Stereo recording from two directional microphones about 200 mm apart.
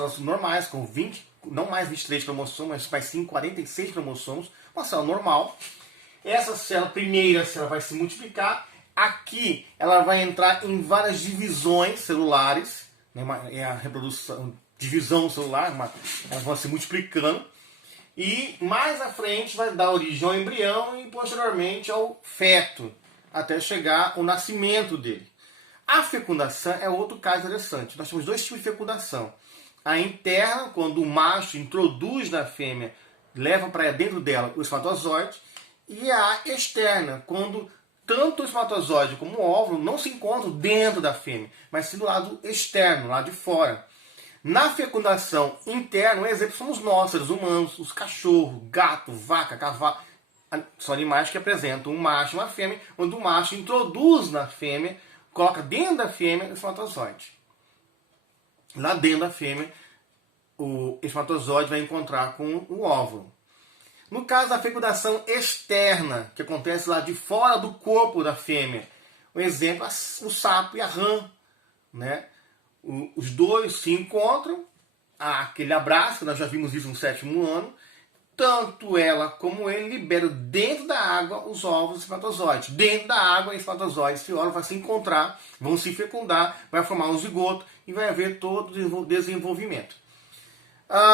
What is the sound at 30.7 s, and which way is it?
Speech, 10° right (ahead or behind).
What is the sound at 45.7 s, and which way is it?
Speech, 15° right (ahead or behind).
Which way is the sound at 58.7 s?
10° right (ahead or behind).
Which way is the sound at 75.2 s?
10° right (ahead or behind).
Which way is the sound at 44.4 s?
15° right (ahead or behind).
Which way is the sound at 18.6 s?
5° right (ahead or behind).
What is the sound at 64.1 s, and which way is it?
Speech, 15° right (ahead or behind).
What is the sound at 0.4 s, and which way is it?
Speech, 15° right (ahead or behind).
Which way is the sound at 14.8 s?
15° right (ahead or behind).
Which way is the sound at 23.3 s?
15° right (ahead or behind).